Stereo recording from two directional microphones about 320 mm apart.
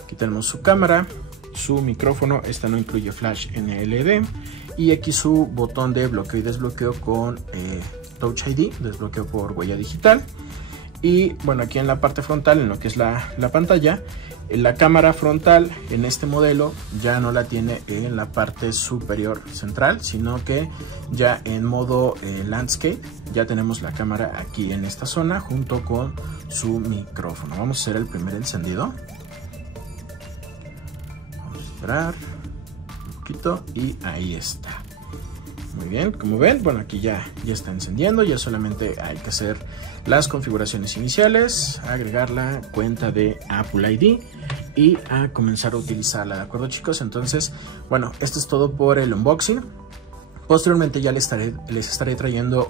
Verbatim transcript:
Aquí tenemos su cámara, su micrófono, esta no incluye flash N L D, y aquí su botón de bloqueo y desbloqueo con eh, Touch I D, desbloqueo por huella digital. Y bueno, aquí en la parte frontal, en lo que es la, la pantalla, la cámara frontal en este modelo ya no la tiene en la parte superior central, sino que ya en modo eh, landscape ya tenemos la cámara aquí en esta zona junto con su micrófono. Vamos a hacer el primer encendido. Vamos a esperar un poquito y ahí está. Muy bien, como ven, bueno, aquí ya, ya está encendiendo, ya solamente hay que hacer las configuraciones iniciales, agregar la cuenta de Apple I D y a comenzar a utilizarla, ¿de acuerdo, chicos? Entonces, bueno, esto es todo por el unboxing. Posteriormente ya les estaré, les estaré trayendo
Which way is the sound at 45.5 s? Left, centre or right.
Centre.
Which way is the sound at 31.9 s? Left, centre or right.
Centre.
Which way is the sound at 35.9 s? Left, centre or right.
Centre.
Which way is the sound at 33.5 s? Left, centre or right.
Centre.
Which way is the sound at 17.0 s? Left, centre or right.
Centre.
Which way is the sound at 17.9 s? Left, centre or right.
Centre.